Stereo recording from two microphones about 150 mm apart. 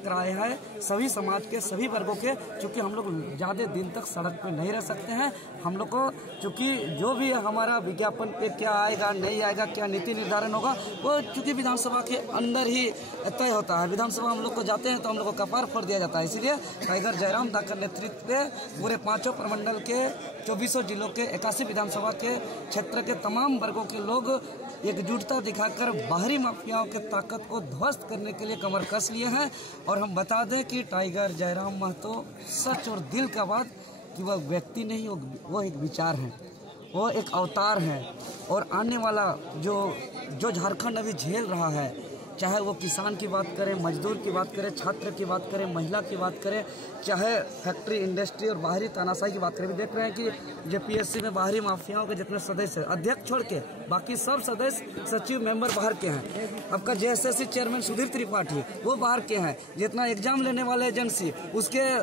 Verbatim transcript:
कराया है सभी समाज के सभी वर्गों के, चूँकि हम लोग ज़्यादा दिन तक सड़क पे नहीं रह सकते हैं। हम लोग को चूँकि जो भी हमारा विज्ञापन पे क्या आएगा नहीं आएगा, क्या नीति निर्धारण होगा, वो चूँकि विधानसभा के अंदर ही तय होता है। विधानसभा हम लोग को जाते हैं तो हम लोग को कपार फोड़ दिया जाता है। इसीलिए टाइगर जयराम दा के नेतृत्व में पूरे पाँचों प्रमंडल के चौबीसों जिलों के इक्यासी विधानसभा के क्षेत्र के तमाम वर्गों के लोग एकजुटता दिखाकर बाहरी माफियाओं के ताकत को ध्वस्त करने के लिए कमर कस लिए हैं। और हम बता दें कि टाइगर जयराम महतो सच और दिल का बात कि वह व्यक्ति नहीं, वो एक विचार है, वो एक अवतार है। और आने वाला जो जो झारखंड अभी झेल रहा है, चाहे वो किसान की बात करें, मजदूर की बात करें, छात्र की बात करें, महिला की बात करें, चाहे फैक्ट्री इंडस्ट्री और बाहरी तानाशाही की बात करें, भी देख रहे हैं कि जेपीएससी में बाहरी माफियाओं के जितने सदस्य, अध्यक्ष छोड़ के बाकी सब सदस्य सचिव मेंबर बाहर के हैं। आपका जेएसएससी चेयरमैन सुधीर त्रिपाठी वो बाहर के हैं। जितना एग्जाम लेने वाले एजेंसी उसके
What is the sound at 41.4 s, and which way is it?
A man's voice, 50° left (ahead or behind).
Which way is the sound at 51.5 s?
40° left (ahead or behind).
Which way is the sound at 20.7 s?
50° left (ahead or behind).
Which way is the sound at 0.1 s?
45° left (ahead or behind).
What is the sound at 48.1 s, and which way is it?
Speech, 35° left (ahead or behind).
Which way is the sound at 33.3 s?
35° left (ahead or behind).